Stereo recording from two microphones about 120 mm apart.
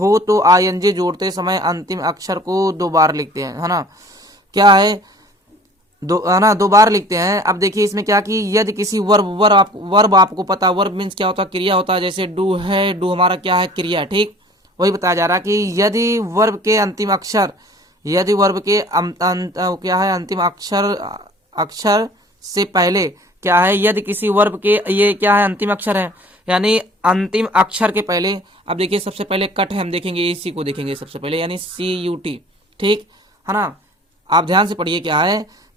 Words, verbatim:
हो तो आईएनजी जोड़ते समय अंतिम अक्षर को दो बार लिखते हैं, है ना, क्या है दो है ना दो बार लिखते हैं। अब देखिए इसमें क्या कि यदि किसी वर्ब वर्ब आप, वर्ब आपको पता, वर्ब मीन्स क्या होता है, क्रिया होता है, जैसे डू है, डू हमारा क्या है, क्रिया, ठीक, वही बताया जा रहा है कि यदि वर्ब के अंतिम अक्षर यदि वर्ब के अं, अं, क्या है अंतिम अक्षर अक्षर से पहले क्या है, यदि किसी वर्ब के ये क्या है अंतिम अक्षर है, यानी अंतिम अक्षर के पहले, अब देखिए सबसे पहले कट है, हम देखेंगे इसी को देखेंगे सबसे पहले, यानी सी यू टी, ठीक है ना। आप ध्यान से पढ़िए क्या है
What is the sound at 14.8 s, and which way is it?
Speech, 30° right (ahead or behind).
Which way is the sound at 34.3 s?
35° right (ahead or behind).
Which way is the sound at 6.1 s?
25° right (ahead or behind).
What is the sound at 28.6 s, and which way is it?
Speech, 50° right (ahead or behind).